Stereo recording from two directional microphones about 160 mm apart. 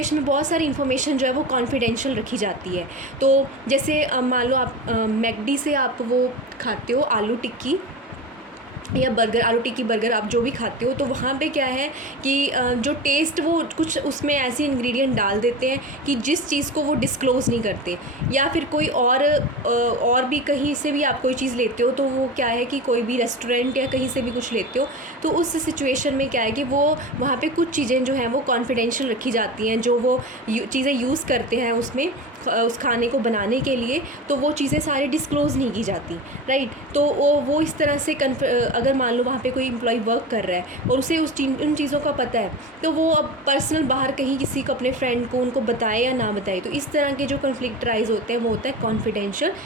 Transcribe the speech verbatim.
इसमें बहुत सारी इन्फॉर्मेशन जो है वो कॉन्फिडेंशियल रखी जाती है। तो जैसे मान लो आप मैकडी से आप वो खाते हो आलू टिक्की या बर्गर, आलू टिक्की बर्गर आप जो भी खाते हो, तो वहाँ पे क्या है कि जो टेस्ट वो कुछ उसमें ऐसे इंग्रेडिएंट डाल देते हैं कि जिस चीज़ को वो डिस्क्लोज़ नहीं करते। या फिर कोई और और भी कहीं से भी आप कोई चीज़ लेते हो तो वो क्या है कि कोई भी रेस्टोरेंट या कहीं से भी कुछ लेते हो तो उस सिचुएशन में क्या है कि वो वहाँ पे कुछ चीज़ें जो हैं वो कॉन्फिडेंशियल रखी जाती हैं, जो वो चीज़ें यूज़ करते हैं उसमें उस खाने को बनाने के लिए, तो वो चीज़ें सारी डिस्क्लोज़ नहीं की जाती, राइट। तो वो वो इस तरह से अगर मान लो वहाँ पे कोई एम्प्लॉय वर्क कर रहा है और उसे उस चीज़ उन चीज़ों का पता है, तो वो अब पर्सनल बाहर कहीं किसी को अपने फ्रेंड को उनको बताए या ना बताए, तो इस तरह के जो कॉन्फ्लिक्ट राइज होते हैं वो होता है कॉन्फिडेंशियल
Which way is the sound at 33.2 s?
55° right (ahead or behind).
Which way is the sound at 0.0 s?
50° right (ahead or behind).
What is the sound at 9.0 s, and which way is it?
A woman's voice, 55° right (ahead or behind).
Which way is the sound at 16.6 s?
55° right (ahead or behind).